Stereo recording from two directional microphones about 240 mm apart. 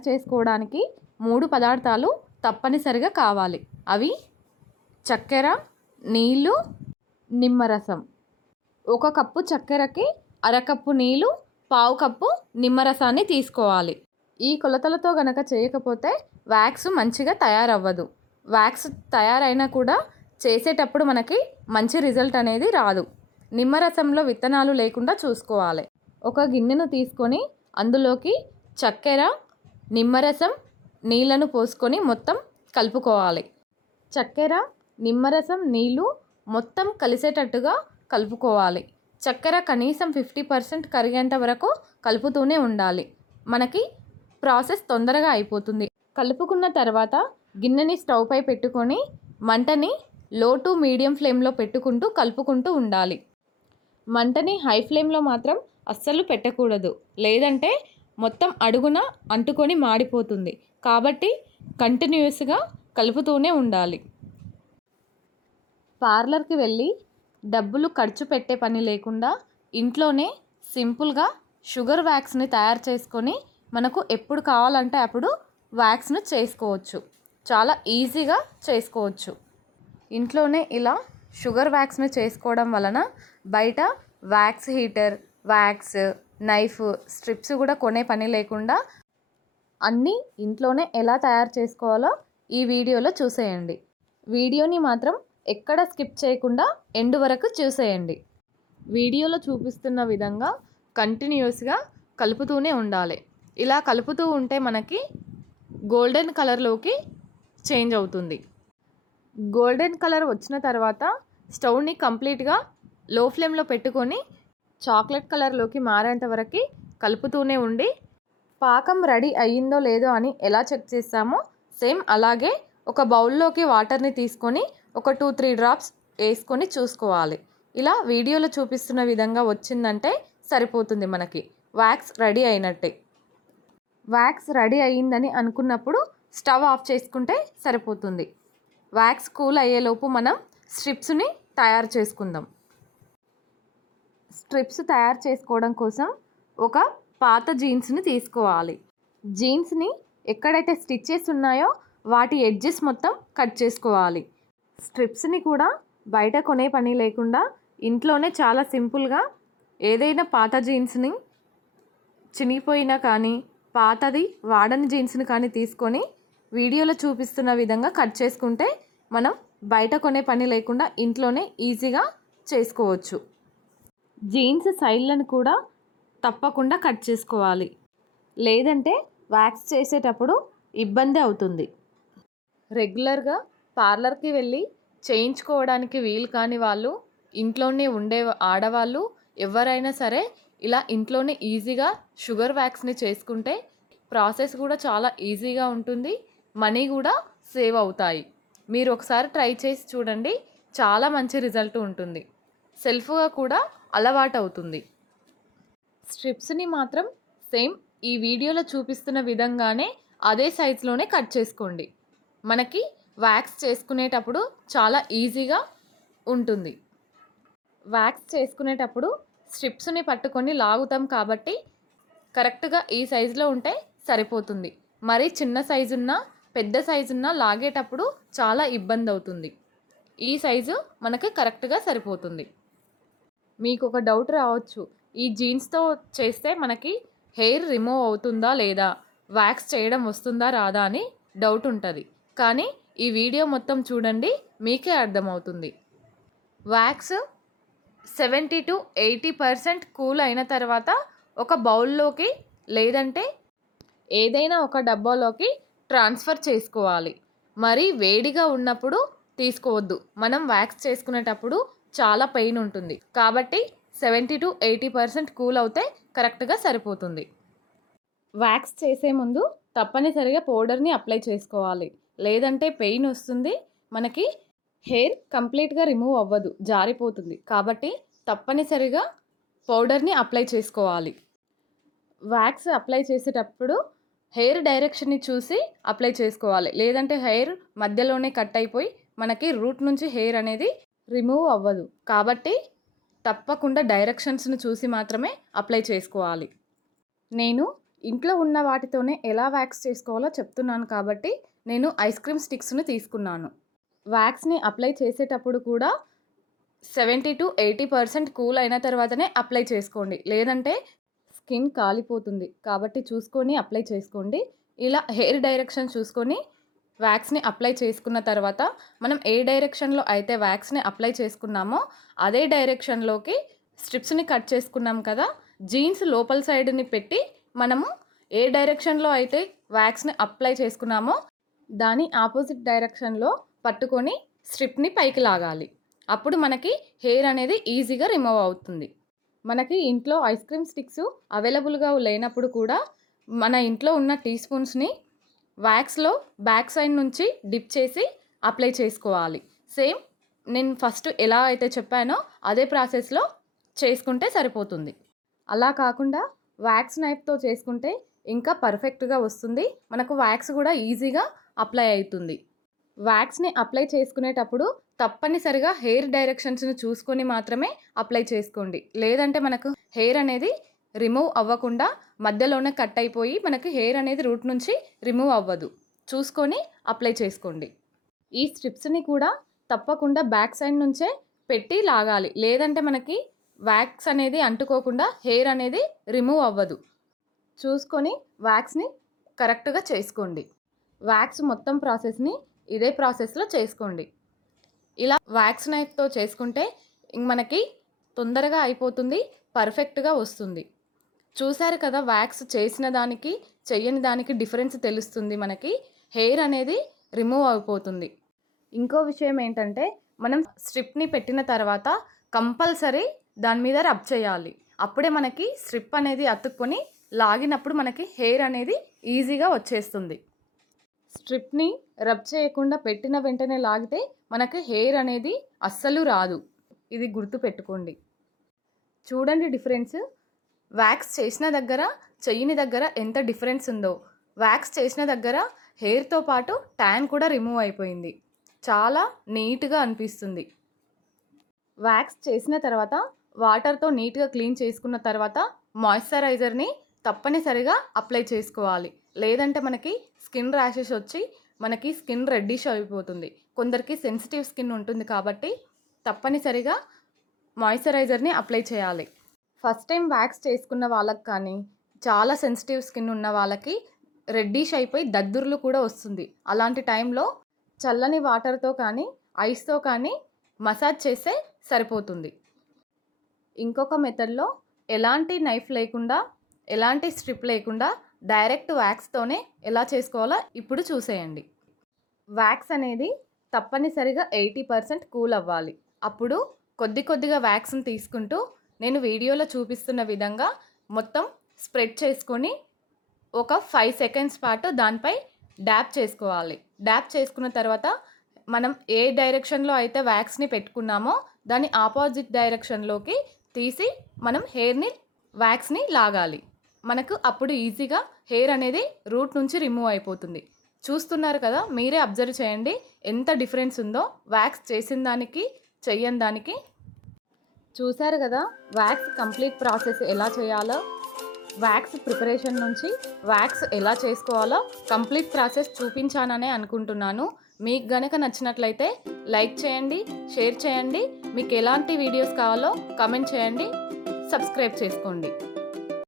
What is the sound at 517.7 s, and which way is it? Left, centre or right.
A woman's voice, centre.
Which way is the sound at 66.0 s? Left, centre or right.
Centre.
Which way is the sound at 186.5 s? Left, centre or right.
Centre.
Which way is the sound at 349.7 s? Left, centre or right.
Centre.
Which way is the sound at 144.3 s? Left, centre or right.
Centre.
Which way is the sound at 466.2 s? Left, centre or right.
Centre.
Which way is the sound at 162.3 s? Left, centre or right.
Centre.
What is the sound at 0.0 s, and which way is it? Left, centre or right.
A woman's voice, centre.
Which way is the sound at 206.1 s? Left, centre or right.
Centre.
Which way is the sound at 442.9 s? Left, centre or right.
Centre.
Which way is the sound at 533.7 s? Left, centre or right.
Centre.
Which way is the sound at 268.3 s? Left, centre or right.
Left.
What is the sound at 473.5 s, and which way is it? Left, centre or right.
A woman's voice, centre.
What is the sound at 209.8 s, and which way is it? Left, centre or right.
A woman's voice, centre.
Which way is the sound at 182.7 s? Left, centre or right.
Centre.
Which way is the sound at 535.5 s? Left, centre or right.
Centre.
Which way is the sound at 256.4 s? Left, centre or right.
Centre.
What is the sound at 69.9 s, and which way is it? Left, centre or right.
A woman's voice, centre.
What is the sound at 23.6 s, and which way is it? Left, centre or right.
A woman's voice, centre.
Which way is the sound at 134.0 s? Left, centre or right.
Centre.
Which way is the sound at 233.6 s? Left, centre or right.
Centre.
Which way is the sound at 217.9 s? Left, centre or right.
Left.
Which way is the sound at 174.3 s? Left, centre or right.
Left.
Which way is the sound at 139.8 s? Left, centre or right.
Centre.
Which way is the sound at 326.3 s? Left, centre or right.
Left.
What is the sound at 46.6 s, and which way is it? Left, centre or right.
A woman's voice, left.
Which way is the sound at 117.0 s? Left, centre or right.
Centre.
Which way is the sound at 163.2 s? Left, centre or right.
Centre.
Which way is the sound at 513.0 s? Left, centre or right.
Centre.